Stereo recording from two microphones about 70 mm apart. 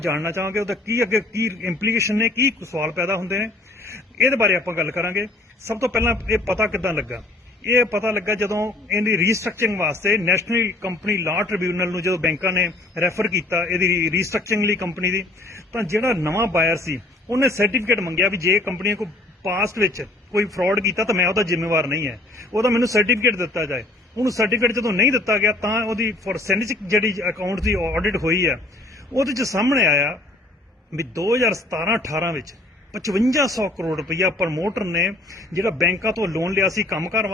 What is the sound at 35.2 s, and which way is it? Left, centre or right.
A man's voice, right.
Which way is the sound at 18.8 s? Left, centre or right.
Right.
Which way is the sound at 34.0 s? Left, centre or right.
Right.